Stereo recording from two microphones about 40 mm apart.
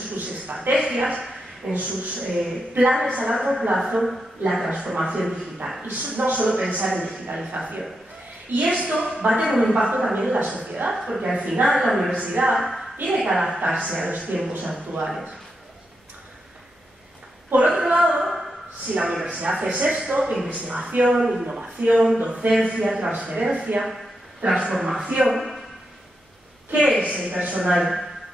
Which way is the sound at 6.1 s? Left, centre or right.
Right.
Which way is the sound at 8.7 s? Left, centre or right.
Right.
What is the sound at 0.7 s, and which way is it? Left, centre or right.
A woman's voice, right.